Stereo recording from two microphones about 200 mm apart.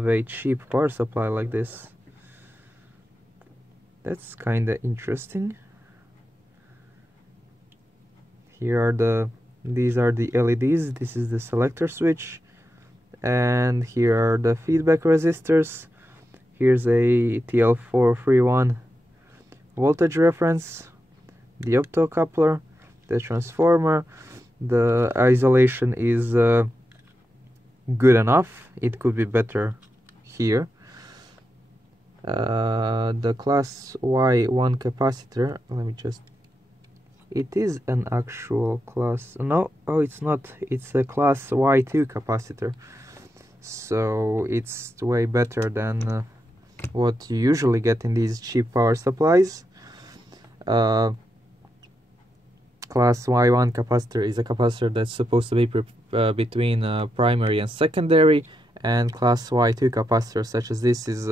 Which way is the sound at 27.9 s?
10° right (ahead or behind).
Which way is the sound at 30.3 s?
15° right (ahead or behind).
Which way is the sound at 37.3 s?
15° right (ahead or behind).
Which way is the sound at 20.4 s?
15° right (ahead or behind).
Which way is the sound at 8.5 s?
10° right (ahead or behind).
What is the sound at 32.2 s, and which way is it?
Speech, 20° right (ahead or behind).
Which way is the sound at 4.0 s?
10° right (ahead or behind).